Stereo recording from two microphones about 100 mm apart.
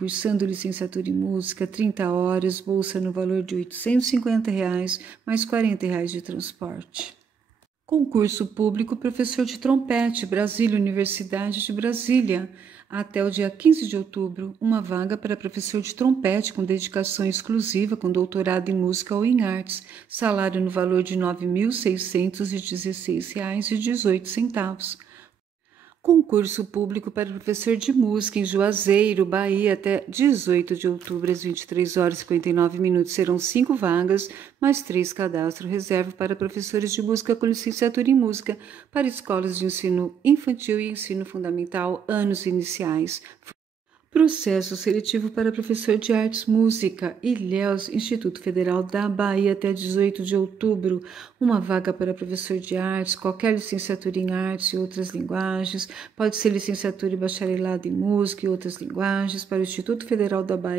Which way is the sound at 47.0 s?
10° right (ahead or behind).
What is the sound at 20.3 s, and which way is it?
Speech, 15° right (ahead or behind).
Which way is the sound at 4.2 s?
5° right (ahead or behind).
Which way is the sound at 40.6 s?
20° right (ahead or behind).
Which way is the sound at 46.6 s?
20° right (ahead or behind).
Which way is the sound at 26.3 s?
20° right (ahead or behind).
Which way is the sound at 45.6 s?
15° right (ahead or behind).